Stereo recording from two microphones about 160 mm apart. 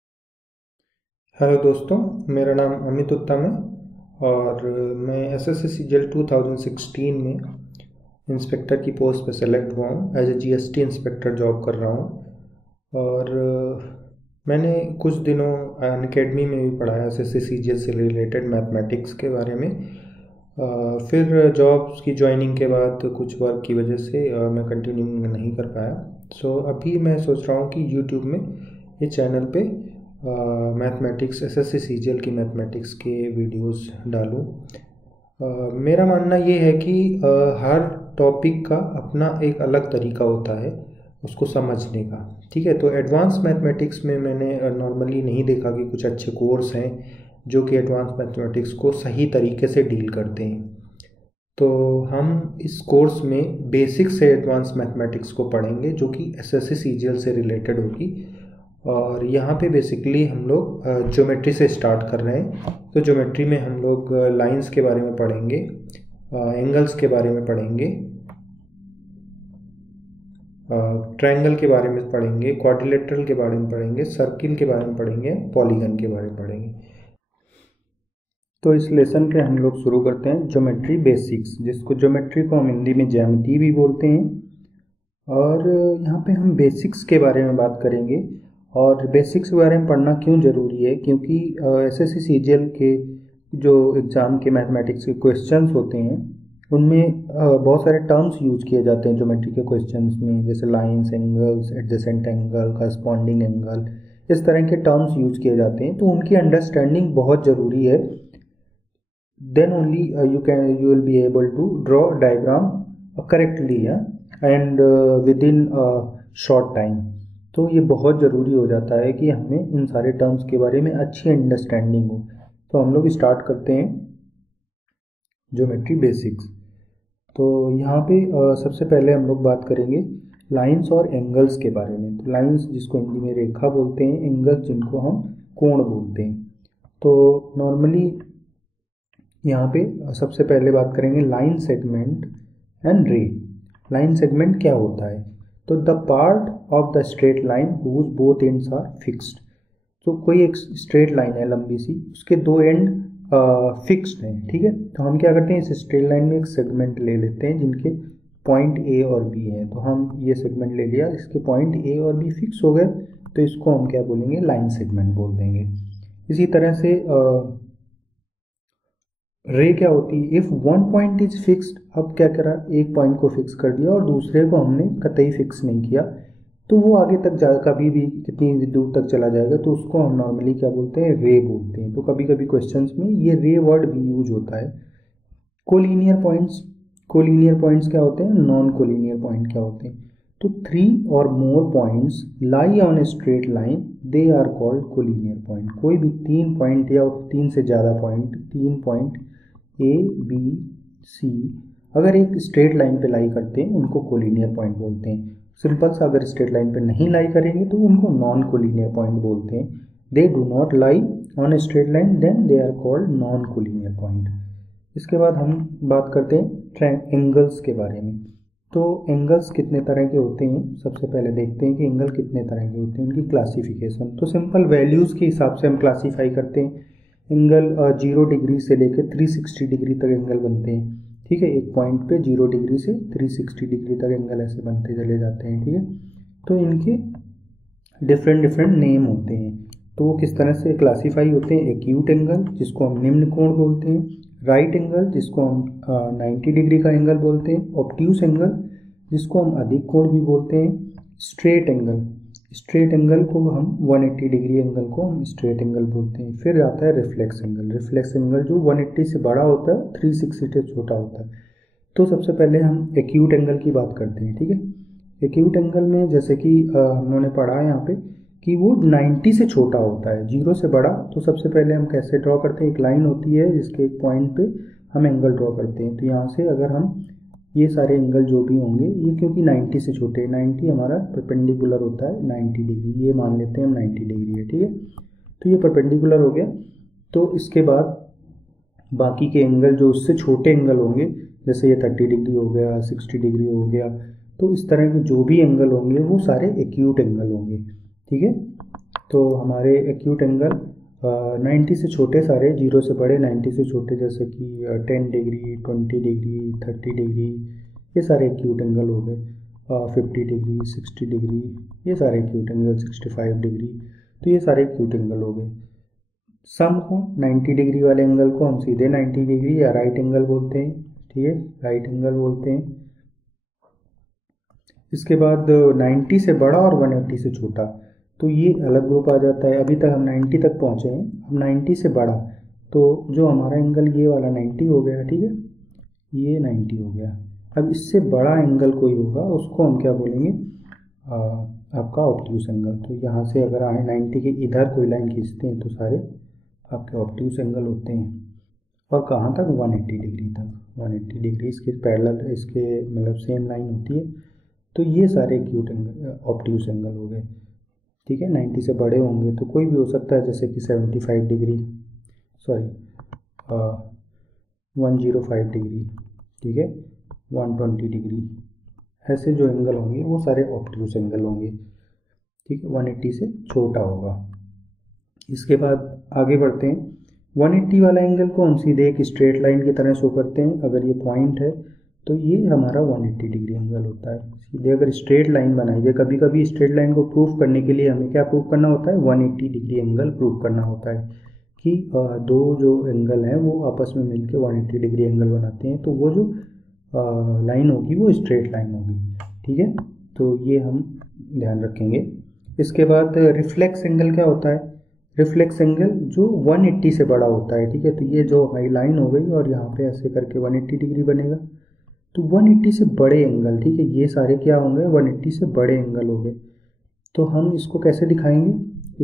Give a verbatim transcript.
Hello दोस्तों, मेरा नाम अमित उत्तम है और मैं SSC CGL two thousand sixteen में इंस्पेक्टर की पोस्ट पे सेलेक्ट हुआ हूँ। As a GST inspector job कर रहा हूँ और मैंने कुछ दिनों अनअकैडमी में भी पढ़ाया एसएससी सीजीएल से रिलेटेड मैथमेटिक्स के बारे में। फिर जॉब्स की ज्वाइनिंग के बाद कुछ वर्क की वजह से मैं कंटिन्यू नहीं कर पाया। सो अभी मैं सोच रहा हूँ कि यूट्यूब में ये चैनल पे मैथमेटिक्स एसएससी सीजीएल की मैथमेटिक्स के वीडियोस डालूं। uh, मेरा मानना ये है कि uh, हर टॉपिक का अपना एक अलग तरीका होता है उसको समझने का। ठीक है, तो एडवांस मैथमेटिक्स में मैंने नॉर्मली uh, नहीं देखा कि कुछ अच्छे कोर्स हैं जो कि एडवांस मैथमेटिक्स को सही तरीके से डील करते हैं। तो हम इस कोर्स में बेसिक से एडवांस मैथमेटिक्स को पढ़ेंगे जो कि एसएससी सीजीएल से रिलेटेड होगी। और यहाँ पे बेसिकली हम लोग ज्योमेट्री से स्टार्ट कर रहे हैं। तो ज्योमेट्री में हम लोग लाइंस के बारे में पढ़ेंगे, एंगल्स के बारे में पढ़ेंगे, ट्रायंगल के बारे में पढ़ेंगे, क्वाड्रिलेटरल के बारे में पढ़ेंगे, सर्किल के बारे में पढ़ेंगे, पॉलीगन के बारे में पढ़ेंगे। तो इस लेसन के हम लोग शुरू करते हैं ज्योमेट्री बेसिक्स, जिसको ज्योमेट्री को हम हिंदी में ज्यामिति भी बोलते हैं। और यहाँ पे हम बेसिक्स के बारे में बात करेंगे। और बेसिक्स के बारे में पढ़ना क्यों ज़रूरी है, क्योंकि एसएससी सीजीएल के जो एग्ज़ाम के मैथमेटिक्स के क्वेश्चंस होते हैं उनमें बहुत सारे टर्म्स यूज किए जाते हैं ज्योमेट्री के क्वेश्चंस में, जैसे lines, angles, adjacent angle, corresponding angle, इस तरह के टर्म्स यूज किए जाते हैं। तो उनकी अंडरस्टैंडिंग बहुत ज़रूरी है। Then only you can you will be able to draw diagram correctly and with in short time. तो ये बहुत ज़रूरी हो जाता है कि हमें इन सारे टर्म्स के बारे में अच्छी अंडरस्टैंडिंग हो। तो हम लोग स्टार्ट करते हैं ज्योमेट्री बेसिक्स। तो यहाँ पे uh, सबसे पहले हम लोग बात करेंगे लाइंस और एंगल्स के बारे में। तो लाइंस जिसको हिंदी में रेखा बोलते हैं, एंगल्स जिनको हम कोण बोलते हैं। तो नॉर्मली यहाँ पे सबसे पहले बात करेंगे लाइन सेगमेंट एंड रे। लाइन सेगमेंट क्या होता है? तो the part of the straight line whose both ends are fixed. तो कोई एक स्ट्रेट लाइन है लंबी सी, उसके दो एंड फिक्स्ड हैं। ठीक है, तो हम क्या करते हैं, इस स्ट्रेट लाइन में एक सेगमेंट ले लेते हैं जिनके पॉइंट ए और बी हैं। तो हम ये सेगमेंट ले लिया, इसके पॉइंट ए और बी फिक्स हो गए, तो इसको हम क्या बोलेंगे, लाइन सेगमेंट बोल देंगे। इसी तरह से रे क्या होती है, if one point is fixed. अब क्या करा, एक पॉइंट को फिक्स कर दिया और दूसरे को हमने कतई फिक्स नहीं किया, तो वो आगे तक जा कभी भी कितनी दूर तक चला जाएगा, तो उसको हम नॉर्मली क्या बोलते हैं, रे बोलते हैं। तो कभी कभी क्वेश्चंस में ये रे वर्ड भी यूज होता है। कोलिनियर पॉइंट्स, कोलिनियर पॉइंट्स क्या होते हैं, नॉन कोलिनियर पॉइंट क्या होते हैं। तो थ्री और more points lie on a straight line, they are called collinear point. कोई भी तीन पॉइंट या तीन से ज़्यादा पॉइंट, तीन पॉइंट ए बी सी अगर एक स्ट्रेट लाइन पे लाई करते हैं उनको कोलिनियर पॉइंट बोलते हैं। सिंपल सा अगर स्ट्रेट लाइन पे नहीं लाई करेंगे तो उनको नॉन कोलिनियर पॉइंट बोलते हैं। They do not lie on a straight line, then they are called non collinear point. इसके बाद हम बात करते हैं एंगल्स के बारे में। तो एंगल्स कितने तरह के होते हैं, सबसे पहले देखते हैं कि एंगल कितने तरह के होते हैं, उनकी क्लासिफिकेशन। तो सिंपल वैल्यूज़ के हिसाब से हम क्लासीफाई करते हैं। एंगल जीरो डिग्री से लेकर थ्री सिक्सटी डिग्री तक एंगल बनते हैं, ठीक है। एक पॉइंट पे जीरो डिग्री से थ्री सिक्सटी डिग्री तक एंगल ऐसे बनते चले जाते हैं, ठीक है। तो इनके डिफरेंट डिफरेंट नेम होते हैं। तो वो किस तरह से क्लासीफाई होते हैं, एक्यूट एंगल जिसको हम निम्न कोण बोलते हैं, राइट एंगल जिसको हम नाइन्टी डिग्री का एंगल बोलते हैं, ऑब्ट्यूस एंगल जिसको हम अधिक कोण भी बोलते हैं, स्ट्रेट एंगल, स्ट्रेट एंगल को हम वन एट्टी डिग्री एंगल को हम स्ट्रेट एंगल बोलते हैं। फिर आता है रिफ्लेक्स एंगल, रिफ्लेक्स एंगल जो वन एट्टी से बड़ा होता है, थ्री सिक्सटी से छोटा होता है। तो सबसे पहले हम एक्यूट एंगल की बात करते हैं, ठीक है। एक्यूट एंगल में जैसे कि हमने पढ़ा है यहाँ पे कि वो नाइन्टी से छोटा होता है, जीरो से बड़ा। तो सबसे पहले हम कैसे ड्रॉ करते हैं, एक लाइन होती है जिसके एक पॉइंट पे हम एंगल ड्रॉ करते हैं। तो यहाँ से अगर हम ये सारे एंगल जो भी होंगे, ये क्योंकि नाइन्टी से छोटे हैं, नाइन्टी हमारा परपेंडिकुलर होता है नाइन्टी डिग्री, ये मान लेते हैं हम नाइन्टी डिग्री है, ठीक है। तो ये परपेंडिकुलर हो गया। तो इसके बाद बाकी के एंगल जो उससे छोटे एंगल होंगे, जैसे ये थर्टी डिग्री हो गया, सिक्सटी डिग्री हो गया, तो इस तरह के जो भी एंगल होंगे वो सारे एक्यूट एंगल होंगे, ठीक है। तो हमारे एक्यूट एंगल नाइन्टी से छोटे सारे, जीरो से बड़े, नाइन्टी से छोटे जैसे कि ten degree, twenty degree, thirty degree, ये सारे एक्यूट एंगल हो गए। फिफ्टी डिग्री, सिक्सटी डिग्री, ये सारे acute angle, sixty five degree, तो ये सारे एक्यूट एंगल हो गए। सम को नाइन्टी डिग्री वाले एंगल को हम सीधे नाइन्टी डिग्री या राइट एंगल बोलते हैं, ठीक है, राइट एंगल बोलते हैं। इसके बाद नाइन्टी से बड़ा और वन एट्टी से छोटा, तो ये अलग ग्रुप आ जाता है। अभी तक हम नाइन्टी तक पहुँचे हैं, अब नाइन्टी से बड़ा, तो जो हमारा एंगल ये वाला नाइन्टी हो गया, ठीक है, ये नाइन्टी हो गया। अब इससे बड़ा एंगल कोई होगा उसको हम क्या बोलेंगे, आ, आपका ऑब्ट्यूस एंगल। तो यहाँ से अगर आए नाइन्टी के इधर कोई लाइन खींचते हैं तो सारे आपके ऑब्ट्यूस एंगल होते हैं। और कहाँ तक, वन एट्टी डिग्री तक, वन एट्टी डिग्री इसके पैरेलल, इसके मतलब सेम लाइन होती है। तो ये सारे एक्यूट एंगल, ऑब्ट्यूस एंगल हो गए, ठीक है। नाइन्टी से बड़े होंगे तो कोई भी हो सकता है, जैसे कि seventy five degree, sorry one zero five degree, ठीक है, वन ट्वेंटी डिग्री, ऐसे जो एंगल होंगे वो सारे ऑब्ट्यूस एंगल होंगे, ठीक है। वन एट्टी से छोटा होगा। इसके बाद आगे बढ़ते हैं। वन एट्टी वाला एंगल को हम सीधे एक स्ट्रेट लाइन की तरह शो करते हैं। अगर ये पॉइंट है तो ये हमारा वन एट्टी डिग्री एंगल होता है। सीधे अगर स्ट्रेट लाइन बनाई जाए, कभी कभी स्ट्रेट लाइन को प्रूफ करने के लिए हमें क्या प्रूफ करना होता है, one eighty degree angle proof करना होता है कि दो जो एंगल हैं वो आपस में मिलकर वन एट्टी डिग्री एंगल बनाते हैं। तो वो जो लाइन होगी वो स्ट्रेट लाइन होगी, ठीक है। तो ये हम ध्यान रखेंगे। इसके बाद रिफ्लेक्स एंगल क्या होता है, रिफ्लेक्स एंगल जो वन एट्टी से बड़ा होता है, ठीक है। तो ये जो हाई लाइन हो गई और यहाँ पे ऐसे करके वन एट्टी डिग्री बनेगा। तो वन एट्टी से बड़े एंगल, ठीक है, ये सारे क्या होंगे, वन एट्टी से बड़े एंगल हो गए। तो हम इसको कैसे दिखाएंगे,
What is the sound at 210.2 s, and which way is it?
Speech, centre (ahead or behind).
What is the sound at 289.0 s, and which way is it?
A man's voice, 5° left (ahead or behind).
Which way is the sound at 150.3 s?
10° left (ahead or behind).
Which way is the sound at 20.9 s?
10° left (ahead or behind).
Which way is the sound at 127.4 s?
Centre (ahead or behind).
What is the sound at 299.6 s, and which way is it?
Speech, 5° left (ahead or behind).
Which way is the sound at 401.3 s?
Centre (ahead or behind).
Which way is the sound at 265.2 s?
5° left (ahead or behind).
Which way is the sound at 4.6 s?
10° left (ahead or behind).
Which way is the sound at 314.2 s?
5° left (ahead or behind).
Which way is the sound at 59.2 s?
10° left (ahead or behind).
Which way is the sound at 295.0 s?
5° left (ahead or behind).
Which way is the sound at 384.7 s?
5° left (ahead or behind).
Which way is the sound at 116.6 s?
10° left (ahead or behind).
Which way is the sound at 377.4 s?
5° left (ahead or behind).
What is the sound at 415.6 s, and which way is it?
A man's voice, centre (ahead or behind).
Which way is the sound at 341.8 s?
5° left (ahead or behind).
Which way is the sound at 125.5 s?
5° left (ahead or behind).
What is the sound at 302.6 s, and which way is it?
Speech, 5° left (ahead or behind).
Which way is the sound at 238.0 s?
10° left (ahead or behind).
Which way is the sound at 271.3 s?
5° left (ahead or behind).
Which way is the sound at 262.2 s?
5° left (ahead or behind).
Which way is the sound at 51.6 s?
10° left (ahead or behind).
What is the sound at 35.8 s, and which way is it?
Mantra, 10° left (ahead or behind).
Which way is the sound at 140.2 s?
5° left (ahead or behind).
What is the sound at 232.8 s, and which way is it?
A man's voice, 10° left (ahead or behind).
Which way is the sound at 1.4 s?
10° left (ahead or behind).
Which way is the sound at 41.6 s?
10° left (ahead or behind).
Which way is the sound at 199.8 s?
5° left (ahead or behind).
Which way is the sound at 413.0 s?
5° left (ahead or behind).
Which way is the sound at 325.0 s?
5° left (ahead or behind).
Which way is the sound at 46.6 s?
10° left (ahead or behind).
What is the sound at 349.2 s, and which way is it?
A woman's voice, 5° left (ahead or behind).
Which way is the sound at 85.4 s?
5° left (ahead or behind).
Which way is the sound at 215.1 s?
5° left (ahead or behind).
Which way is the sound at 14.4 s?
10° left (ahead or behind).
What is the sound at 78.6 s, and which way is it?
Speech, 5° left (ahead or behind).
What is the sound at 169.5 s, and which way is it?
A man's voice, 5° left (ahead or behind).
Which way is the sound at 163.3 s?
10° left (ahead or behind).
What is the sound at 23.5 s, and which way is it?
Mantra, 10° left (ahead or behind).